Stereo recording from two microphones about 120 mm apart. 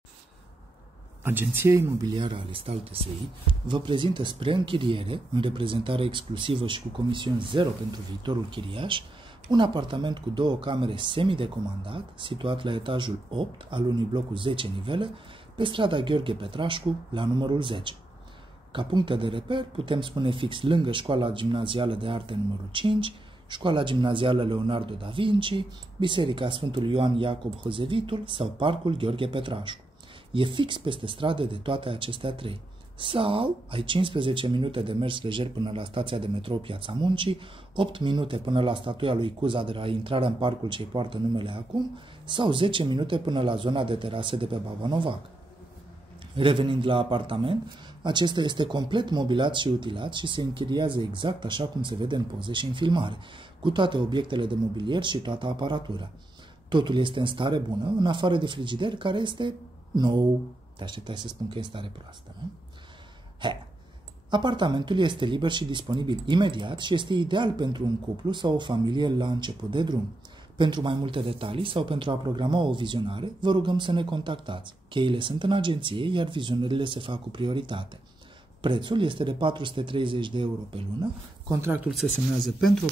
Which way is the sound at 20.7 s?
45° right (ahead or behind).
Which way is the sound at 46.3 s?
45° right (ahead or behind).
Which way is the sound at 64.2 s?
40° right (ahead or behind).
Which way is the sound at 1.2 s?
15° right (ahead or behind).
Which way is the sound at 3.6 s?
40° right (ahead or behind).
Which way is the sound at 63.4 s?
40° right (ahead or behind).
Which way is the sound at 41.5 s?
45° right (ahead or behind).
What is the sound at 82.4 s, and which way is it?
Speech, 5° left (ahead or behind).